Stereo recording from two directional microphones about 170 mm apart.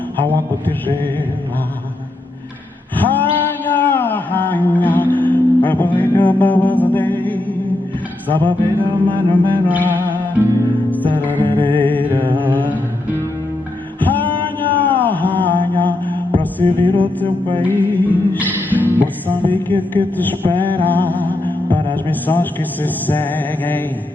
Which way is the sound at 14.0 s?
10° left (ahead or behind).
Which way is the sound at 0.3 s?
10° left (ahead or behind).